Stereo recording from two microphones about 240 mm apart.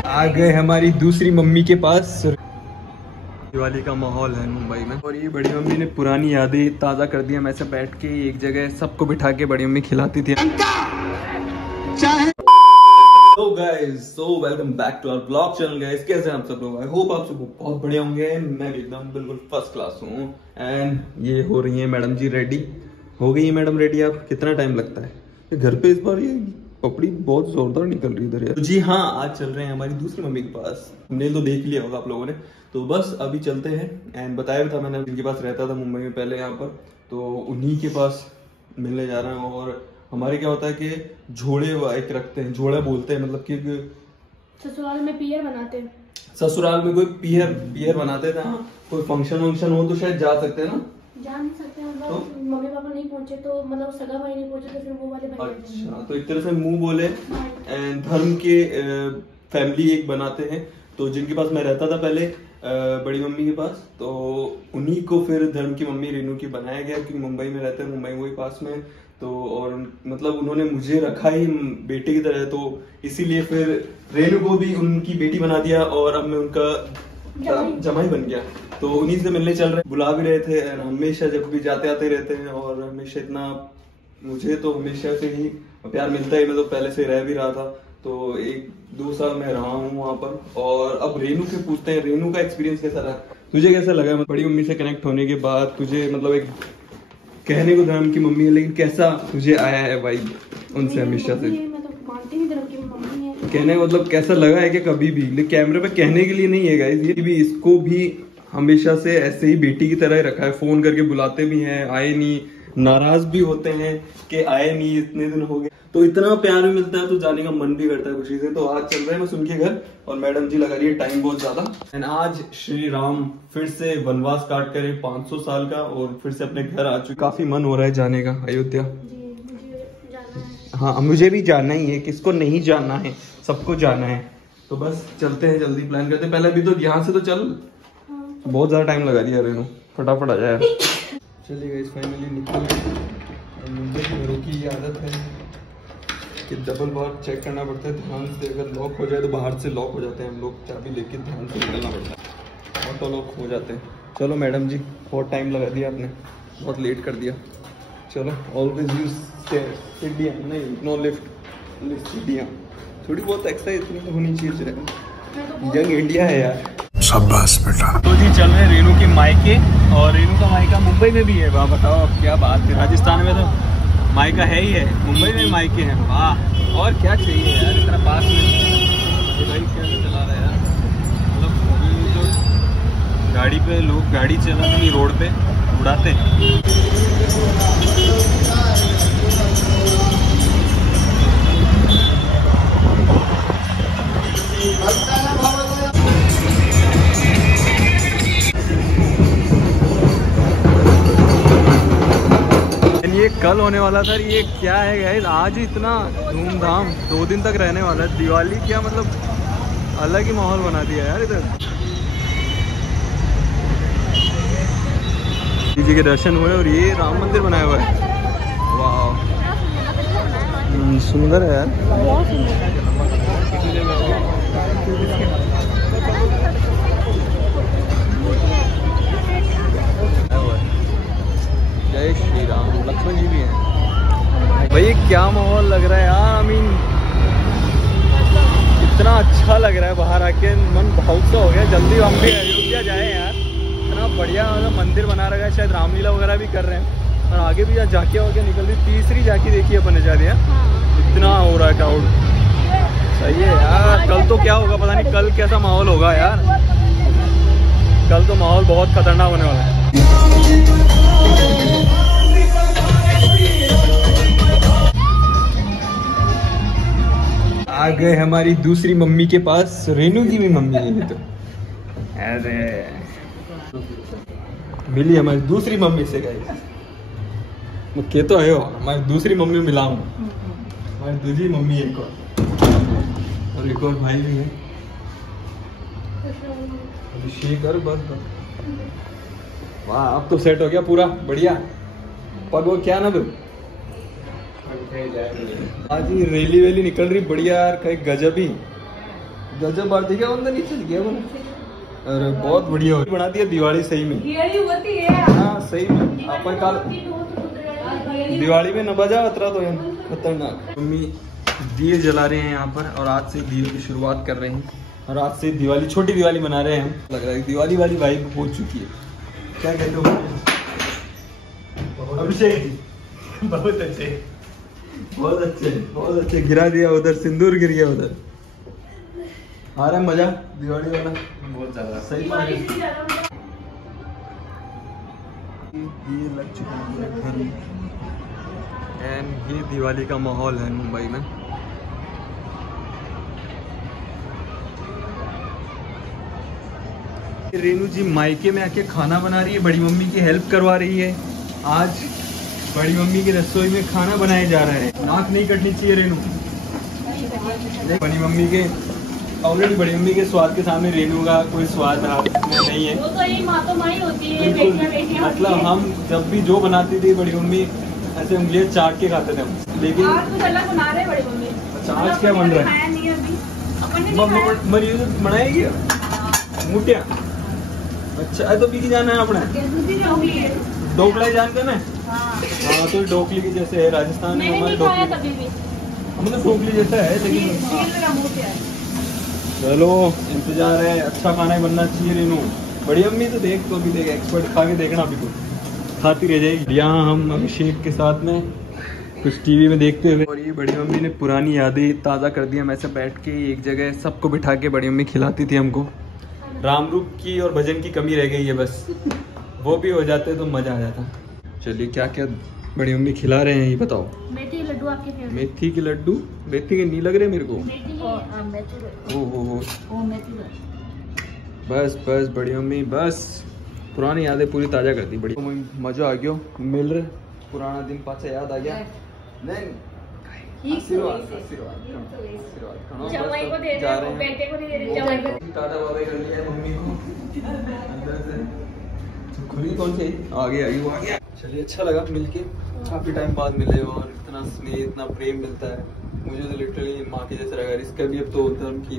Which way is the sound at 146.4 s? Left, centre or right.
Centre.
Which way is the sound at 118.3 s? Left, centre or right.
Centre.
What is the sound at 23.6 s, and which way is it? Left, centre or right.
Speech, centre.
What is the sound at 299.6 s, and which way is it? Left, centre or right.
A man's voice, centre.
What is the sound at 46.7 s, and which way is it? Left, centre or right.
Speech, centre.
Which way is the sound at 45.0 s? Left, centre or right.
Right.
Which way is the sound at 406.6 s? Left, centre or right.
Centre.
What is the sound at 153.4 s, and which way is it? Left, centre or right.
A man's voice, centre.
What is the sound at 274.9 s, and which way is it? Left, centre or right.
A man's voice, centre.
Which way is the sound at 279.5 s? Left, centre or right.
Right.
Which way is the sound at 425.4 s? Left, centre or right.
Centre.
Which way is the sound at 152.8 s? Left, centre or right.
Centre.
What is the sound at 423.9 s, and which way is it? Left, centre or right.
A man's voice, centre.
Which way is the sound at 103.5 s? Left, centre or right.
Centre.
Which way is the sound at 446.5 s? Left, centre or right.
Centre.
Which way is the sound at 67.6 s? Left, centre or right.
Centre.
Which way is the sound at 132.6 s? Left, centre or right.
Centre.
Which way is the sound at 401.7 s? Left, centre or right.
Centre.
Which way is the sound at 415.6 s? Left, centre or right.
Centre.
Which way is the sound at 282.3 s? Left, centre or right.
Centre.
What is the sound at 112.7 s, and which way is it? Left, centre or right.
Speech, right.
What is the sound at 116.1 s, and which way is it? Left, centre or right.
A man's voice, centre.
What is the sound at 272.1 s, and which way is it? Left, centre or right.
A man's voice, centre.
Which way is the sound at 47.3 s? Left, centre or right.
Centre.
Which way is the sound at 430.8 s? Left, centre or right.
Centre.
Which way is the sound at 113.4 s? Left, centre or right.
Centre.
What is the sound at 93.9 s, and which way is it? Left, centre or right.
A man's voice, centre.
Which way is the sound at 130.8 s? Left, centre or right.
Centre.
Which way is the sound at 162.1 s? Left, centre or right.
Centre.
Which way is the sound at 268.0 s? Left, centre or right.
Centre.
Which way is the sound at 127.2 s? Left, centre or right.
Centre.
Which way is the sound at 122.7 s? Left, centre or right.
Centre.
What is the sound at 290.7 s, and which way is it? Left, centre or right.
A man's voice, centre.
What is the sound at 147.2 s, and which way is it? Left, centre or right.
A man's voice, centre.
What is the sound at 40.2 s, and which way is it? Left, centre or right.
Speech, centre.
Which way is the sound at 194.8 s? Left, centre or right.
Centre.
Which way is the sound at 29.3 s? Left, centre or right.
Centre.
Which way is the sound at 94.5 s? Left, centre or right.
Centre.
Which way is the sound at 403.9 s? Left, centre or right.
Centre.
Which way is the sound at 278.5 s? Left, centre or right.
Centre.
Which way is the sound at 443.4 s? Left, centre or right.
Centre.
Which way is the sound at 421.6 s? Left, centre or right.
Centre.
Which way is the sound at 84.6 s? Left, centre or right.
Centre.